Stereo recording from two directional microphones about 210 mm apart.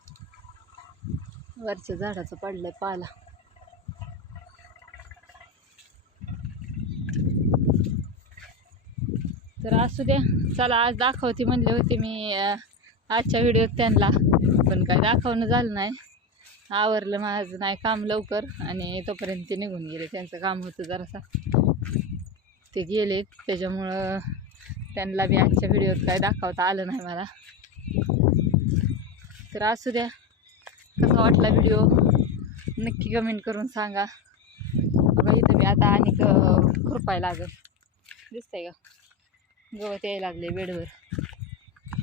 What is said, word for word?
वरच्या झाडाचं पडलंय पाला. तर असू द्या, चला आज दाखवते म्हणले होते मी आजच्या व्हिडिओत त्यांना, पण काय दाखवणं झालं नाही. आवरलं माझं नाही काम लवकर आणि तोपर्यंत ते निघून गेले. त्यांचं काम होतं जरासा, ते गेलेत. त्याच्यामुळं त्यांना बी आजच्या व्हिडिओत काय दाखवता आलं नाही मला. तर असू द्या, कसा वाटला व्हिडिओ नक्की कमेंट करून सांगा. बघा इथं मी आता आणि खुरपाय लागल, दिसतंय का गवत यायला लागले बेडवर.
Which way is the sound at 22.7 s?
20° right (ahead or behind).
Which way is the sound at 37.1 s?
5° left (ahead or behind).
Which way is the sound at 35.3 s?
15° right (ahead or behind).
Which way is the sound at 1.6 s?
10° right (ahead or behind).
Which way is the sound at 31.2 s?
20° right (ahead or behind).